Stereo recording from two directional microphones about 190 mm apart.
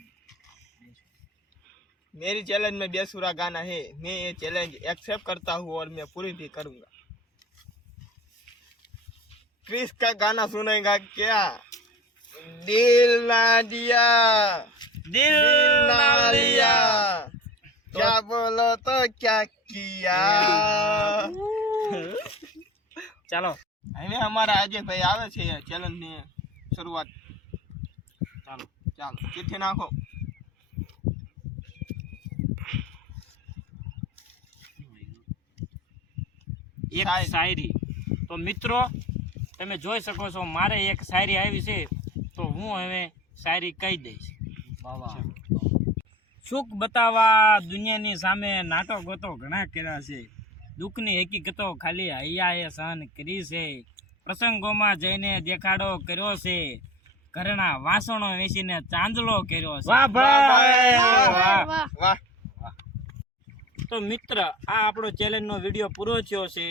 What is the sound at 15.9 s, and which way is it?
A man's voice, 30° left (ahead or behind).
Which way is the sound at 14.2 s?
30° left (ahead or behind).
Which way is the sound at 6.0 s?
5° left (ahead or behind).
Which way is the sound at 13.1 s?
5° left (ahead or behind).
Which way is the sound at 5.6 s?
15° left (ahead or behind).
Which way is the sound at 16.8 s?
30° left (ahead or behind).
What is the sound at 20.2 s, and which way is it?
A man's voice, 25° left (ahead or behind).